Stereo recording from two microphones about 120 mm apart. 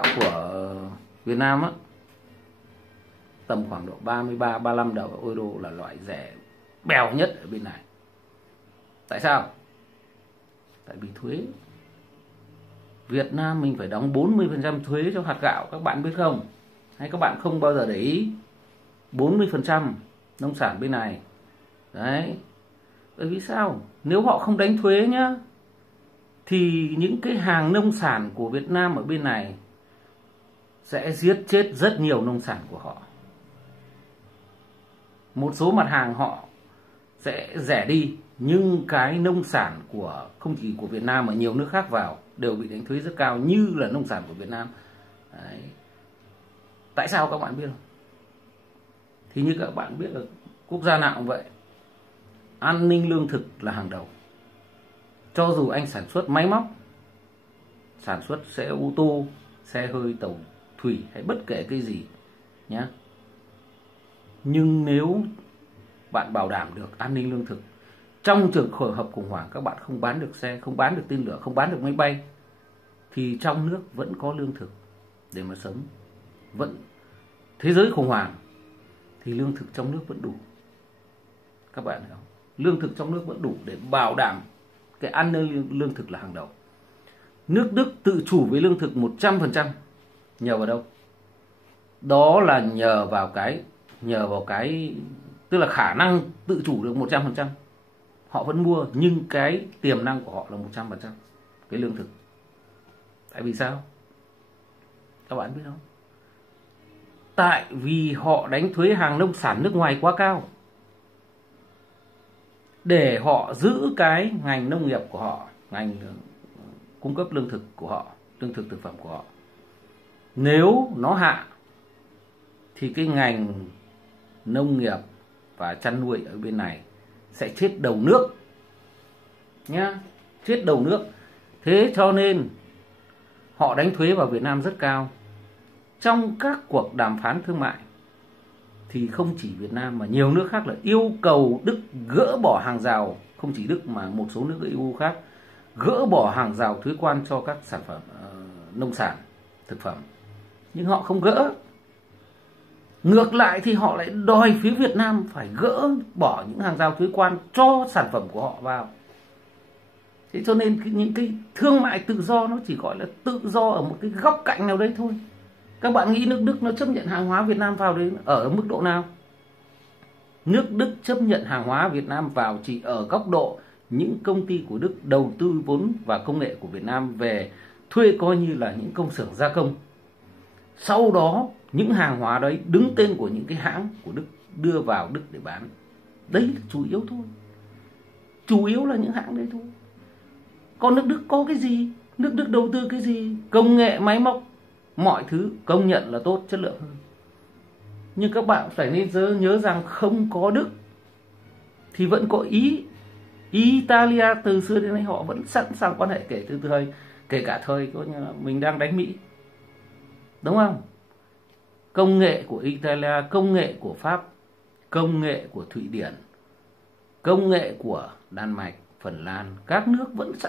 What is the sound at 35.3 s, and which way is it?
A woman's voice, 20° right (ahead or behind).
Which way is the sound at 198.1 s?
15° right (ahead or behind).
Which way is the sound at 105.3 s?
15° right (ahead or behind).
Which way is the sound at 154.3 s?
15° right (ahead or behind).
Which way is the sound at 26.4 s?
15° right (ahead or behind).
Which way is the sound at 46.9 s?
20° right (ahead or behind).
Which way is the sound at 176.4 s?
15° right (ahead or behind).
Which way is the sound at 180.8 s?
10° right (ahead or behind).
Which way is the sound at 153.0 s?
15° right (ahead or behind).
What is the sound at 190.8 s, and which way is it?
Speech, 15° right (ahead or behind).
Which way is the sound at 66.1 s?
15° right (ahead or behind).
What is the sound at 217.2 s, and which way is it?
Speech, 15° right (ahead or behind).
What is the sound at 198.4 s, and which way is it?
Speech, 10° right (ahead or behind).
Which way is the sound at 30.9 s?
25° right (ahead or behind).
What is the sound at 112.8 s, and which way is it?
Speech, 15° right (ahead or behind).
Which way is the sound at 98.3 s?
15° right (ahead or behind).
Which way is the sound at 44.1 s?
25° right (ahead or behind).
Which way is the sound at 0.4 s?
15° right (ahead or behind).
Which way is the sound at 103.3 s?
20° right (ahead or behind).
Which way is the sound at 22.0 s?
15° right (ahead or behind).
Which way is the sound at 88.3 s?
15° right (ahead or behind).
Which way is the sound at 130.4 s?
20° right (ahead or behind).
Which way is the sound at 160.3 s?
20° right (ahead or behind).